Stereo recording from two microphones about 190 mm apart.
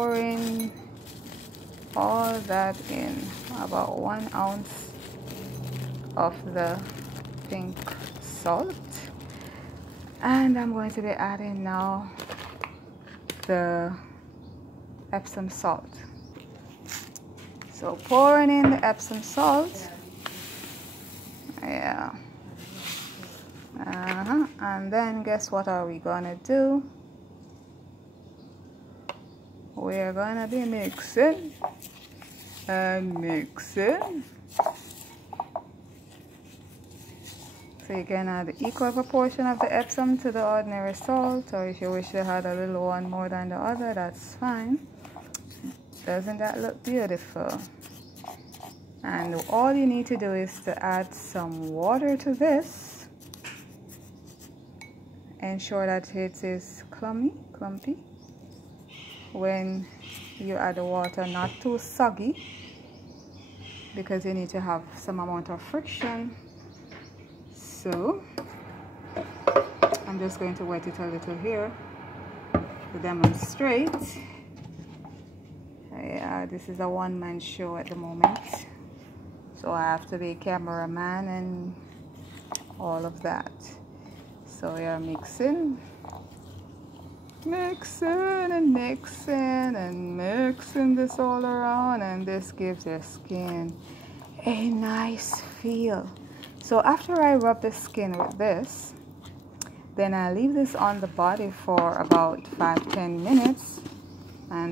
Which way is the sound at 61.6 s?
10° left (ahead or behind).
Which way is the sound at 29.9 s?
10° left (ahead or behind).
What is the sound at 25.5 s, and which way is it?
Speech, centre (ahead or behind).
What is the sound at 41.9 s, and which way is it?
A woman's voice, 10° left (ahead or behind).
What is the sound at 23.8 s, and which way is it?
Dog, 5° right (ahead or behind).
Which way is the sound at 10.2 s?
Centre (ahead or behind).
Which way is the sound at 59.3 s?
20° right (ahead or behind).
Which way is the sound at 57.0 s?
Centre (ahead or behind).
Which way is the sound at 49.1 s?
15° left (ahead or behind).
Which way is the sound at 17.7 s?
5° right (ahead or behind).